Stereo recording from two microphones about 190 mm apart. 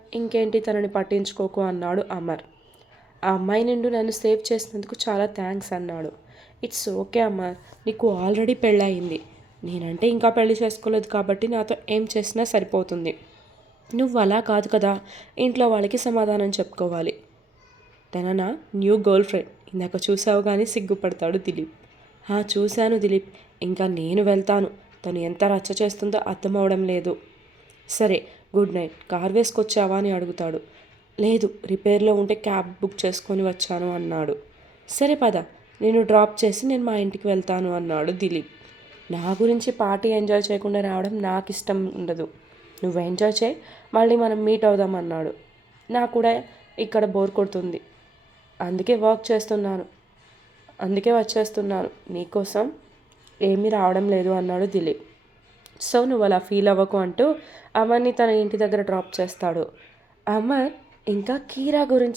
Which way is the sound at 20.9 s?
35° right (ahead or behind).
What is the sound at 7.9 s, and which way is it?
A woman's voice, 25° right (ahead or behind).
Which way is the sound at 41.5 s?
5° right (ahead or behind).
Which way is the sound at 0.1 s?
5° right (ahead or behind).